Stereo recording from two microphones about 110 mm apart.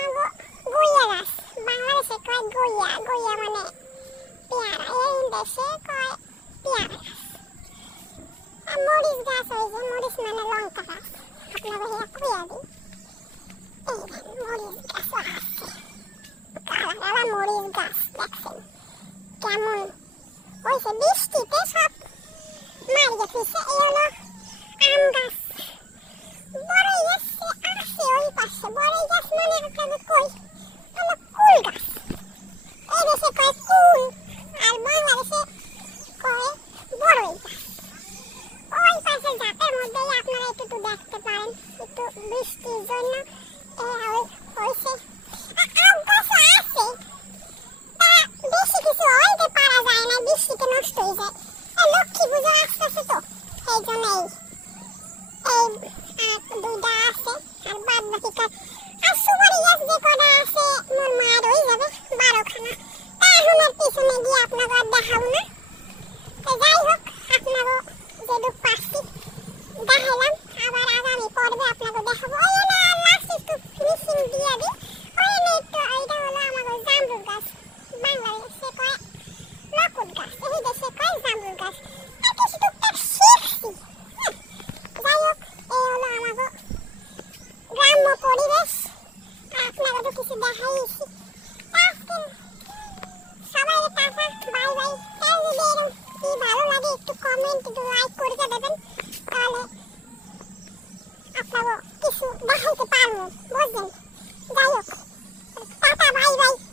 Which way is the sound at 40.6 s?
25° left (ahead or behind).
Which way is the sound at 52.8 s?
65° right (ahead or behind).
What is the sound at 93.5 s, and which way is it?
Music, 10° right (ahead or behind).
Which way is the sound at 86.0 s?
70° right (ahead or behind).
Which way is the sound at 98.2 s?
5° right (ahead or behind).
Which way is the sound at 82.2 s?
50° right (ahead or behind).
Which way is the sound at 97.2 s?
25° right (ahead or behind).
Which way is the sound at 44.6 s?
55° right (ahead or behind).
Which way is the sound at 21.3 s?
Centre (ahead or behind).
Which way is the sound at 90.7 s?
15° right (ahead or behind).